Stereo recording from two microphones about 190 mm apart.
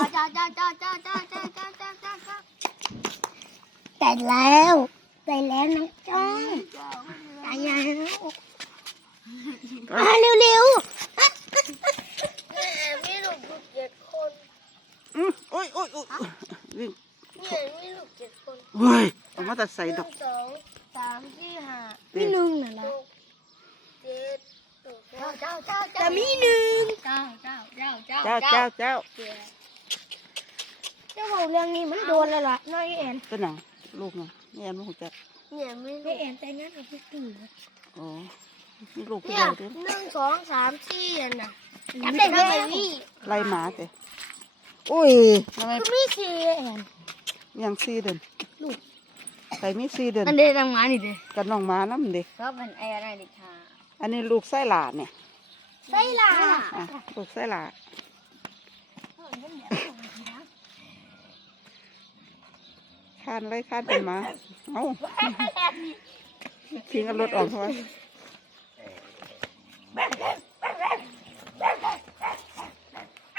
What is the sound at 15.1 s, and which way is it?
Dog, centre (ahead or behind).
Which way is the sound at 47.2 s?
5° left (ahead or behind).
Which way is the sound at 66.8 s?
5° left (ahead or behind).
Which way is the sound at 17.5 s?
25° left (ahead or behind).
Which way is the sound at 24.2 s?
50° left (ahead or behind).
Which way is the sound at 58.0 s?
20° right (ahead or behind).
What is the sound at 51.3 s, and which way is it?
Speech, 5° left (ahead or behind).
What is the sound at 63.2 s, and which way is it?
Speech, 5° left (ahead or behind).